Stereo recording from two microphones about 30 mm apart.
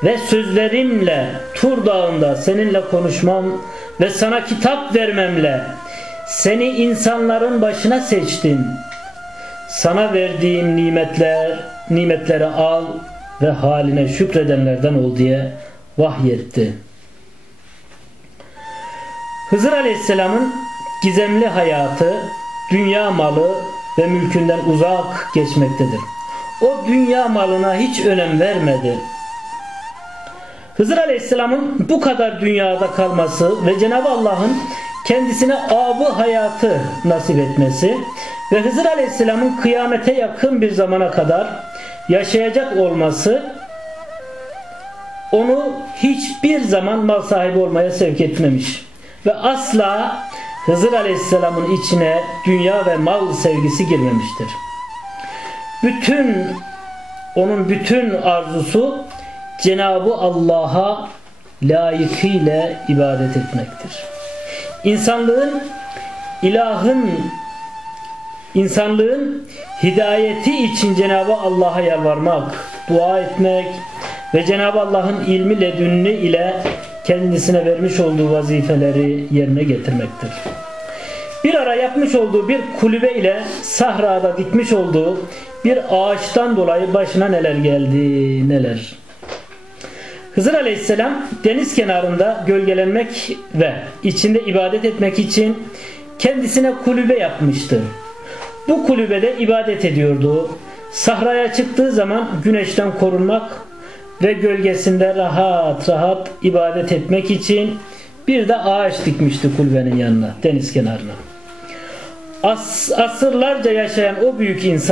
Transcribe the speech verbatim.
ve sözlerimle Tur Dağı'nda seninle konuşmam ve sana kitap vermemle seni insanların başına seçtim. Sana verdiğim nimetler, nimetleri al ve haline şükredenlerden ol diye vahyetti. Hızır Aleyhisselam'ın gizemli hayatı dünya malı ve mülkünden uzak geçmektedir. O dünya malına hiç önem vermedi. Hızır Aleyhisselam'ın bu kadar dünyada kalması ve Cenab-ı Allah'ın kendisine âb-ı hayatı nasip etmesi ve Hızır Aleyhisselam'ın kıyamete yakın bir zamana kadar yaşayacak olması onu hiçbir zaman mal sahibi olmaya sevk etmemiş ve asla Hızır Aleyhisselam'ın içine dünya ve mal sevgisi girmemiştir. Bütün onun bütün arzusu Cenab-ı Allah'a layıkıyla ibadet etmektir. İnsanlığın ilahın insanlığın hidayeti için Cenab-ı Allah'a yalvarmak, dua etmek ve Cenab-ı Allah'ın ilmi ledünni ile kendisine vermiş olduğu vazifeleri yerine getirmektir. Bir ara yapmış olduğu bir kulübe ile sahrada dikmiş olduğu bir ağaçtan dolayı başına neler geldi neler. Hızır Aleyhisselam deniz kenarında gölgelenmek ve içinde ibadet etmek için kendisine kulübe yapmıştı. Bu kulübede ibadet ediyordu. Sahraya çıktığı zaman güneşten korunmak ve gölgesinde rahat rahat ibadet etmek için bir de ağaç dikmişti kulübenin yanına, deniz kenarına. As asırlarca yaşayan o büyük insan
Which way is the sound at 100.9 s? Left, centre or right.
Right.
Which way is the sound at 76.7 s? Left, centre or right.
Right.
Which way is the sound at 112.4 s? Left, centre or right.
Right.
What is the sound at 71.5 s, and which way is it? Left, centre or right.
Speech, right.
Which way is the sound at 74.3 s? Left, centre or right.
Right.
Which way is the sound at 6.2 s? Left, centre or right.
Right.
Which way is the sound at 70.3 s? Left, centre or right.
Right.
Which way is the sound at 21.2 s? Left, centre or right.
Centre.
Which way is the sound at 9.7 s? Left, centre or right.
Right.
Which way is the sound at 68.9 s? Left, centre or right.
Right.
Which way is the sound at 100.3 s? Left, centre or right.
Centre.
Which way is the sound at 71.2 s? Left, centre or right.
Centre.